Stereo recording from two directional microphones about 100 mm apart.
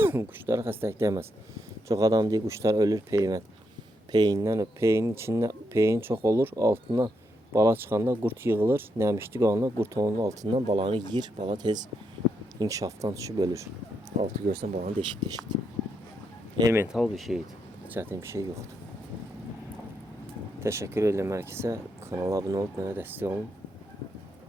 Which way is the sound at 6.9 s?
35° right (ahead or behind).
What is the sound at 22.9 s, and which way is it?
Speech, 20° right (ahead or behind).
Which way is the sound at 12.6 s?
35° right (ahead or behind).